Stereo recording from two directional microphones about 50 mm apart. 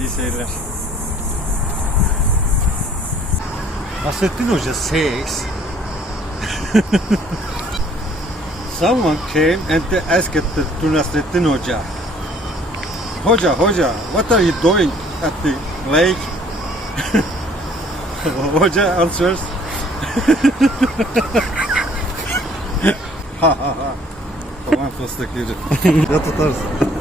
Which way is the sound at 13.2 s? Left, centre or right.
Centre.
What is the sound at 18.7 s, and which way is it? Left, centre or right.
Speech, centre.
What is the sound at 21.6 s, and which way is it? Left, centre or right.
Fowl, centre.